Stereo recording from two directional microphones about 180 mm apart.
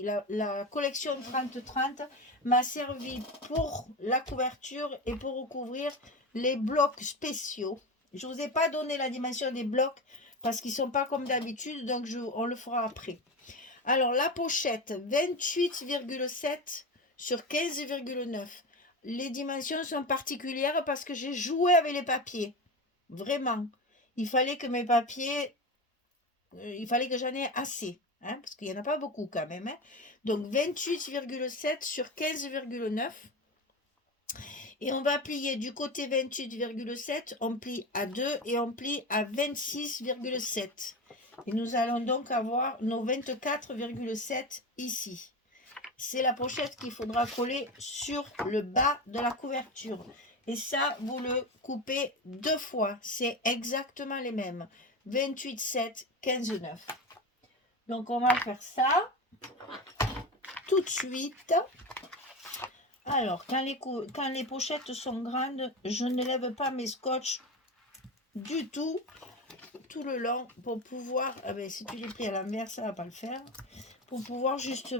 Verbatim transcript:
La, la collection trente trente m'a servi pour la couverture et pour recouvrir les blocs spéciaux. Je ne vous ai pas donné la dimension des blocs parce qu'ils ne sont pas comme d'habitude, donc je, on le fera après. Alors la pochette, vingt-huit virgule sept sur quinze virgule neuf. Les dimensions sont particulières parce que j'ai joué avec les papiers. Vraiment. Il fallait que mes papiers, euh, il fallait que j'en ai assez. Hein, parce qu'il n'y en a pas beaucoup quand même. Hein. Donc vingt-huit virgule sept sur quinze virgule neuf. Et on va plier du côté vingt-huit virgule sept, on plie à deux et on plie à vingt-six virgule sept. Et nous allons donc avoir nos vingt-quatre virgule sept ici. C'est la pochette qu'il faudra coller sur le bas de la couverture. Et ça, vous le coupez deux fois. C'est exactement les mêmes. vingt-huit, sept, quinze, neuf. Donc, on va faire ça tout de suite. Alors, quand les, quand les pochettes sont grandes, je ne lève pas mes scotch du tout, tout le long, pour pouvoir... Ah ben, si tu les plies à l'envers, ça ne va pas le faire. Pour pouvoir justement...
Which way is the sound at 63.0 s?
40° left (ahead or behind).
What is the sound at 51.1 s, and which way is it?
Speech, 45° left (ahead or behind).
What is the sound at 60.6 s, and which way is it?
Speech, 45° left (ahead or behind).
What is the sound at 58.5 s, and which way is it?
Speech, 45° left (ahead or behind).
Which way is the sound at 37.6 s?
50° left (ahead or behind).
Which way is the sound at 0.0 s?
45° left (ahead or behind).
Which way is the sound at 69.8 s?
45° left (ahead or behind).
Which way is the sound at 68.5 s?
40° left (ahead or behind).